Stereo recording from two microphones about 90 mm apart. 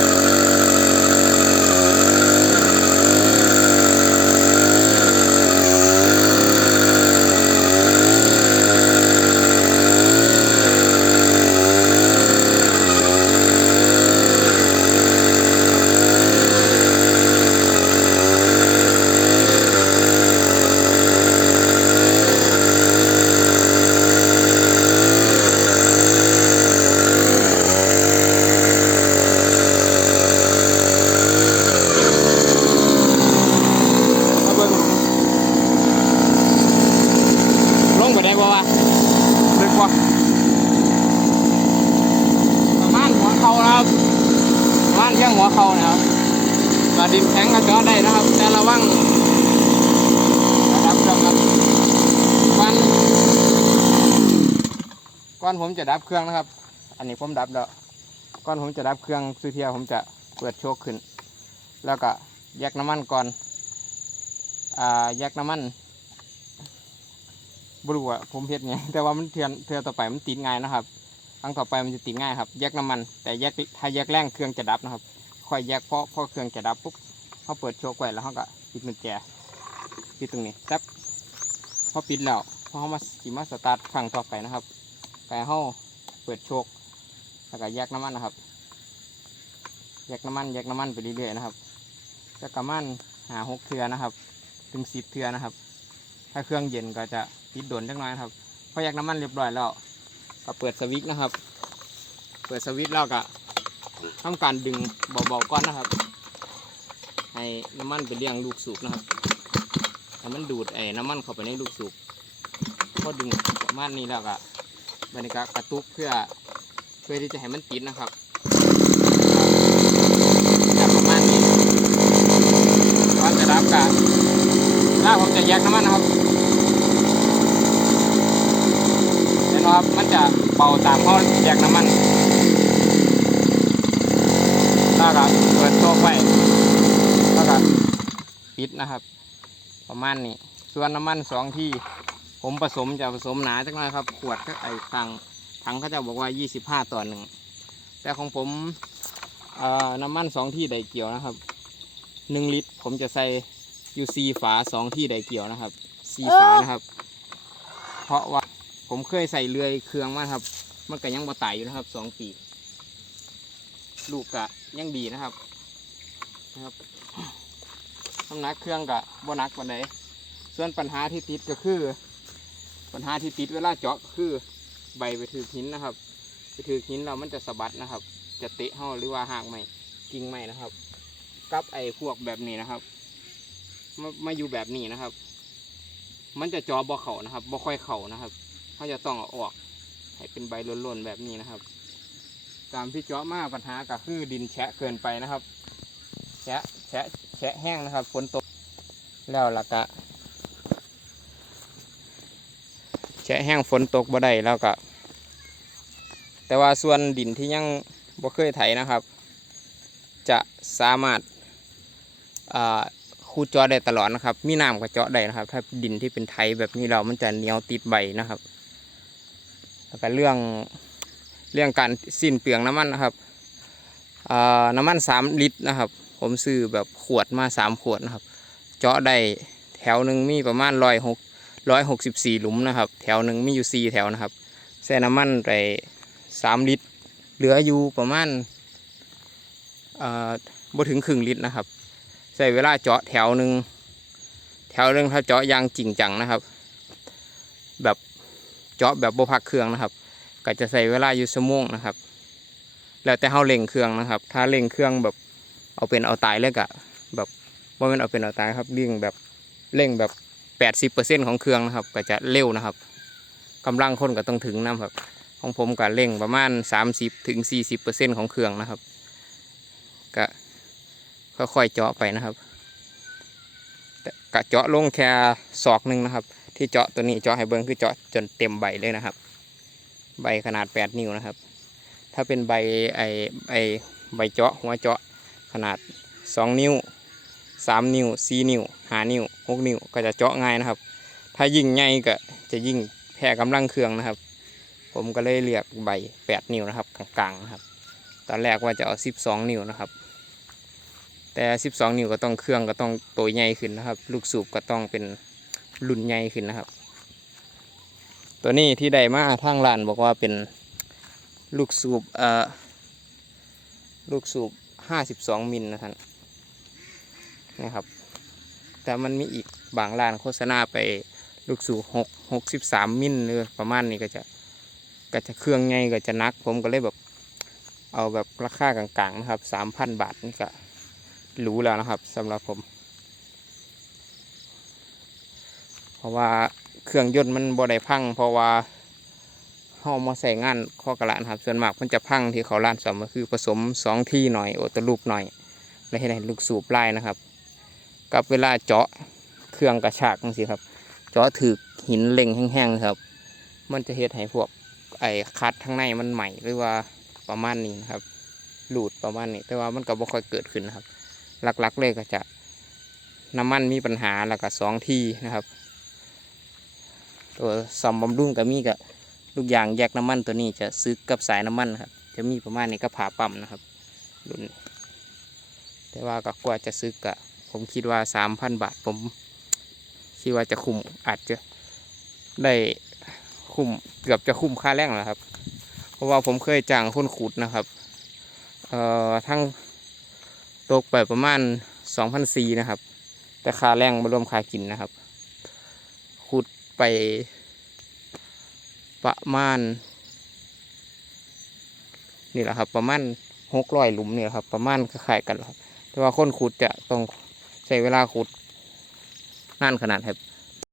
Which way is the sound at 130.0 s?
25° left (ahead or behind).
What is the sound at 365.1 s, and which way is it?
Speech, 10° right (ahead or behind).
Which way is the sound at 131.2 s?
Centre (ahead or behind).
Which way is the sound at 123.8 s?
5° right (ahead or behind).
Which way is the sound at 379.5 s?
5° right (ahead or behind).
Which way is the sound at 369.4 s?
5° right (ahead or behind).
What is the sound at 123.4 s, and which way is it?
Vehicle, 15° left (ahead or behind).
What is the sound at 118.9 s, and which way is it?
Chainsaw, 20° right (ahead or behind).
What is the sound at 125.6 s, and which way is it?
Chainsaw, centre (ahead or behind).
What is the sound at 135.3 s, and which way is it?
Speech, centre (ahead or behind).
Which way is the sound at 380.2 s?
5° right (ahead or behind).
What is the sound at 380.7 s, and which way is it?
Speech, 20° right (ahead or behind).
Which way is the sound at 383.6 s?
25° right (ahead or behind).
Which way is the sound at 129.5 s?
20° left (ahead or behind).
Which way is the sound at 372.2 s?
20° right (ahead or behind).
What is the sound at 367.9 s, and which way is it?
Speech, 25° right (ahead or behind).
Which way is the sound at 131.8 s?
Centre (ahead or behind).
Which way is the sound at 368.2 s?
45° right (ahead or behind).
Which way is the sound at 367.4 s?
5° right (ahead or behind).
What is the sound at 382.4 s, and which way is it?
Cricket, 10° right (ahead or behind).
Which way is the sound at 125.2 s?
Centre (ahead or behind).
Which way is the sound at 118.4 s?
35° right (ahead or behind).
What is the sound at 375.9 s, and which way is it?
Speech, 5° right (ahead or behind).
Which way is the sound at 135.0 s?
25° left (ahead or behind).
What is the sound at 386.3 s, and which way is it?
Speech, centre (ahead or behind).